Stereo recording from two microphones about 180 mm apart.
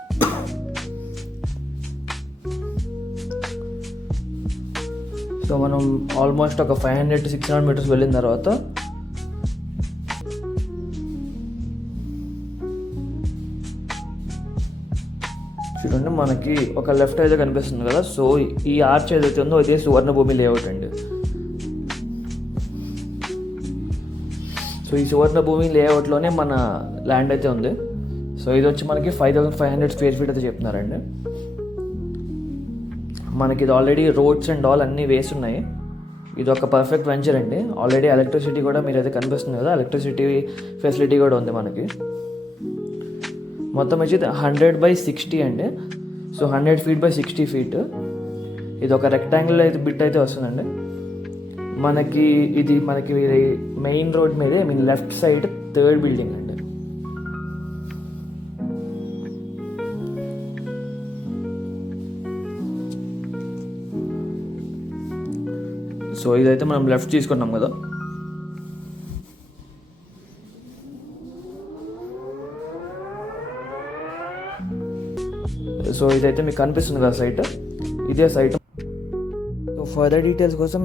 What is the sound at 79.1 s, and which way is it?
Music, centre (ahead or behind).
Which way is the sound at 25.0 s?
10° left (ahead or behind).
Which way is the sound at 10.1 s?
Centre (ahead or behind).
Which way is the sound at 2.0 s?
Centre (ahead or behind).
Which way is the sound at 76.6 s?
10° left (ahead or behind).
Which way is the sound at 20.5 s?
5° left (ahead or behind).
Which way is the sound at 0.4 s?
Centre (ahead or behind).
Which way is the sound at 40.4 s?
Centre (ahead or behind).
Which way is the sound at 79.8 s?
25° left (ahead or behind).